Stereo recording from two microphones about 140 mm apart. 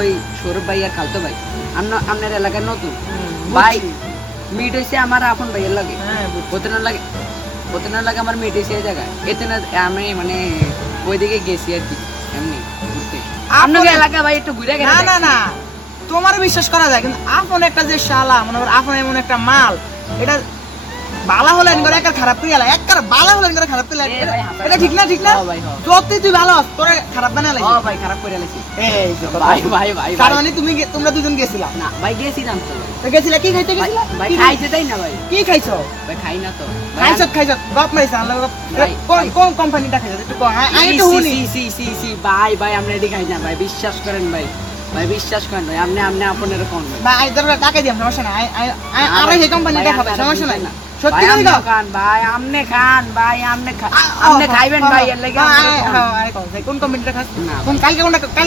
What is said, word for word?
ওই সৌরভ ভাই আর খালতো ভাই আপনার এলাকায় নতুন ভাই মিট হয়েছে আমার আপন ভাইয়ের লাগে হতে না লাগে হতে না লাগে আমার মিট হয়েছে এই জায়গায় এতে না আমি মানে ওইদিকে গেছি আর কি এমনি ঘুরতে আপনার এলাকা ভাই একটু ঘুরে গেছে না না না তোমার বিশ্বাস করা যায় কিন্তু আপন একটা যে শালা মনে করো আপন এমন একটা মাল এটা ভালো হলেন করে একটা খারাপ পেলা একটা ভালো হলেন করে খারাপ পেলা এটা ঠিক না ঠিক না যতই তুই ভালো আছ তোরে খারাপ বানালে ও ভাই খারাপ করে লাইছি এই ভাই ভাই ভাই কারণ মানে তুমি তোমরা দুজন গেছিলা না ভাই গেছিলাম তো তো গেছিলা কি খাইতে গেছিলা ভাই খাইতে তাই না ভাই কি খাইছো ভাই খাই না তো খাইছো খাইছো গপ মাইছ আনলা কোন কোন কোম্পানিটা খাইছো একটু কো আই একটু শুনি সি সি সি ভাই ভাই আমরা এডি খাই না ভাই বিশ্বাস করেন ভাই ভাই বিশ্বাস করেন ভাই আপনি আপনি আপনার কোন ভাই আই দরকার টাকা দিম সমস্যা না আই আমরা এই কোম্পানিটা খাবে সমস্যা নাই না সত্যি করে দাও খান ভাই আপনি খান ভাই আপনি আপনি খাইবেন ভাই এর লাগি আমরা কোন কোম্পানিটা খাস কোন কালকে কোনটা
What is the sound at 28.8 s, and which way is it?
Speech, 15° left (ahead or behind).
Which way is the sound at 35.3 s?
10° left (ahead or behind).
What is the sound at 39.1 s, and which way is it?
Speech, 15° left (ahead or behind).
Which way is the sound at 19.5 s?
15° left (ahead or behind).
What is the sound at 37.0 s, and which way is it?
Speech, 10° left (ahead or behind).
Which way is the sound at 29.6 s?
5° right (ahead or behind).